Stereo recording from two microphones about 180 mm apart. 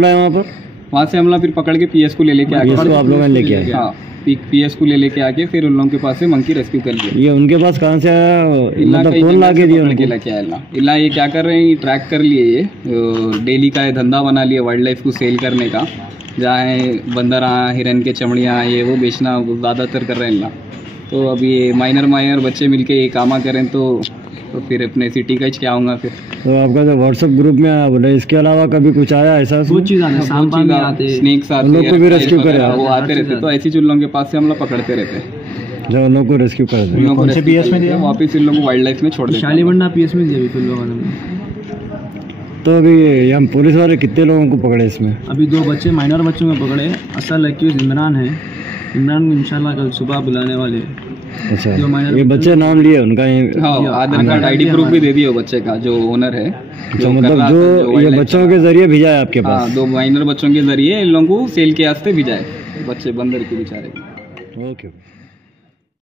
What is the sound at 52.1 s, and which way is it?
A man's voice, 80° right.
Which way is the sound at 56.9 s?
80° right.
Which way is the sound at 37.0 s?
45° left (ahead or behind).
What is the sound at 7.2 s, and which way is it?
Speech, 90° right.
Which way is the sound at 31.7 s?
75° right (ahead or behind).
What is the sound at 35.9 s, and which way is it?
Speech, 80° right.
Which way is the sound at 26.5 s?
85° right.